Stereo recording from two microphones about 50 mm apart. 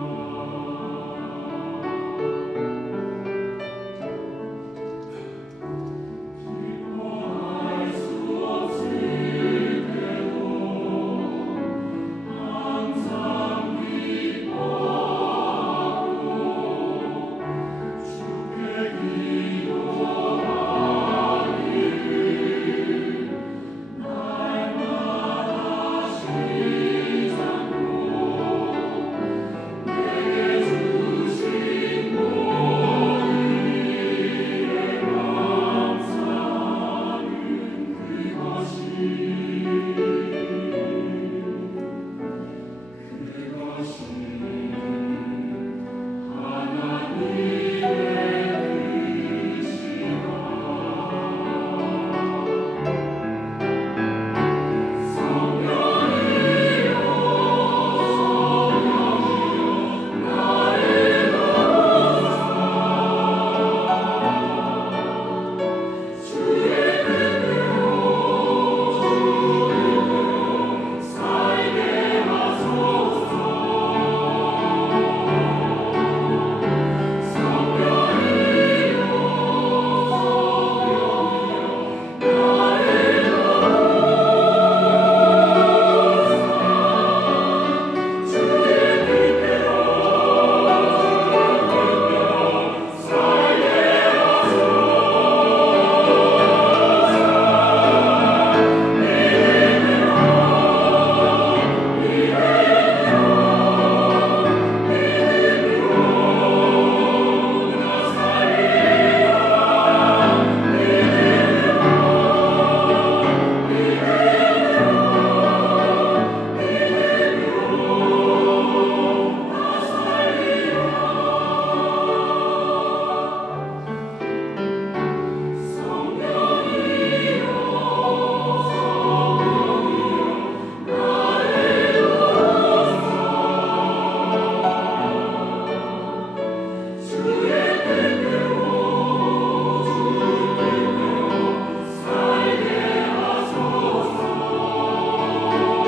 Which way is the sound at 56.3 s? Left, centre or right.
Left.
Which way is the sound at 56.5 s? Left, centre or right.
Centre.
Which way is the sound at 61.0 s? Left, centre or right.
Centre.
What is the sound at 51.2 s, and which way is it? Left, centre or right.
Music, centre.